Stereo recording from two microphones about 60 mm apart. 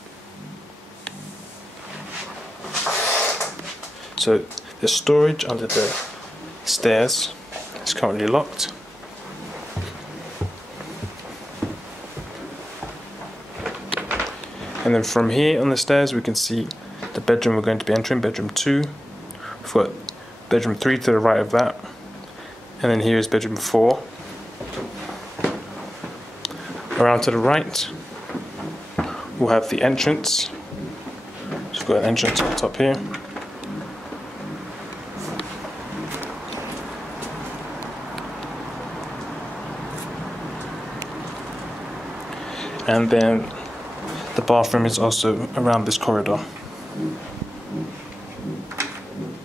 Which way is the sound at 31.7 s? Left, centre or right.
Centre.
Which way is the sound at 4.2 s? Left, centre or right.
Centre.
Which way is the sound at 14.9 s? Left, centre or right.
Centre.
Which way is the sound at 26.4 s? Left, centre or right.
Centre.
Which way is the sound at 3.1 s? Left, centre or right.
Left.